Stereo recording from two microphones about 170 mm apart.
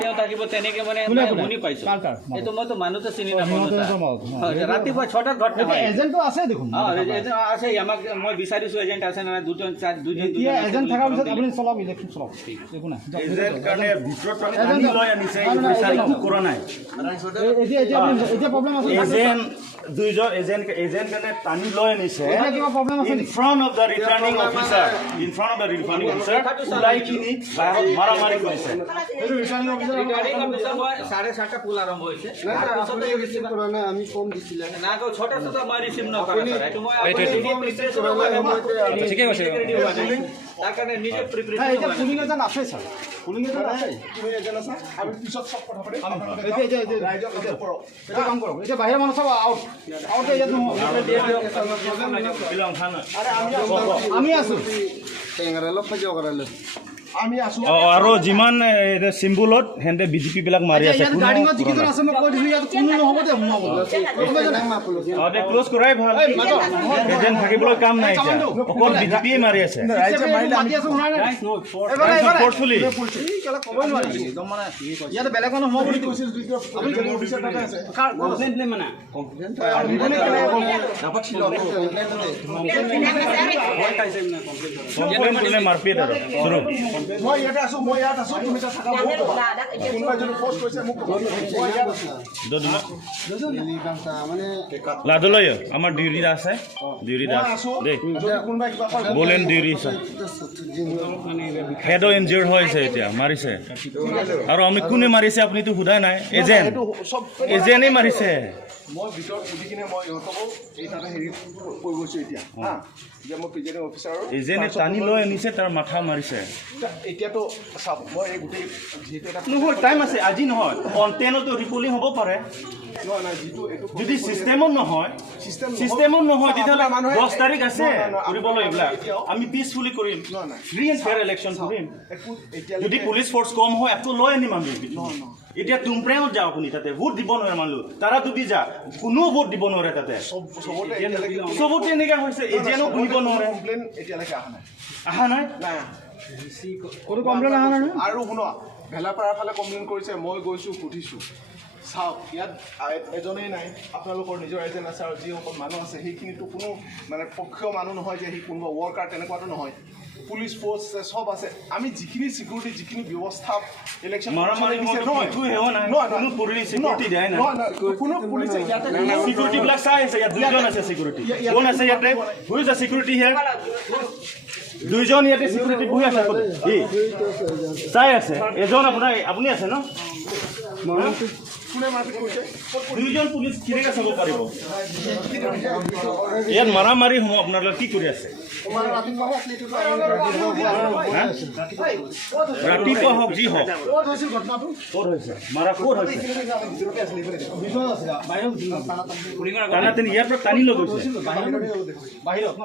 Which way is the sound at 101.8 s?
90° left.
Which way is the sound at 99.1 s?
90° left.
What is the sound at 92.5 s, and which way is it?
A man's voice, 90° left.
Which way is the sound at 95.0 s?
90° left.